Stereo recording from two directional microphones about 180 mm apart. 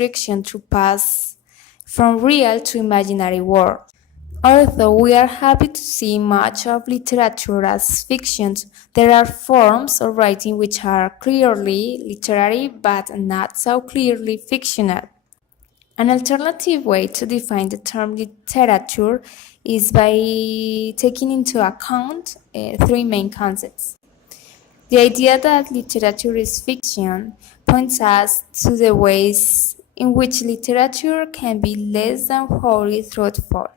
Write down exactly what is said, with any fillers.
friction to pass from real to imaginary world. Although we are happy to see much of literature as fiction, there are forms of writing which are clearly literary but not so clearly fictional. An alternative way to define the term literature is by taking into account uh, three main concepts. The idea that literature is fiction points us to the ways in which literature can be less than wholly truthful.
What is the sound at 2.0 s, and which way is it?
A woman's voice, 30° left (ahead or behind).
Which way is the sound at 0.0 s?
35° left (ahead or behind).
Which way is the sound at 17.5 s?
35° left (ahead or behind).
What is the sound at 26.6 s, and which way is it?
A woman's voice, 35° left (ahead or behind).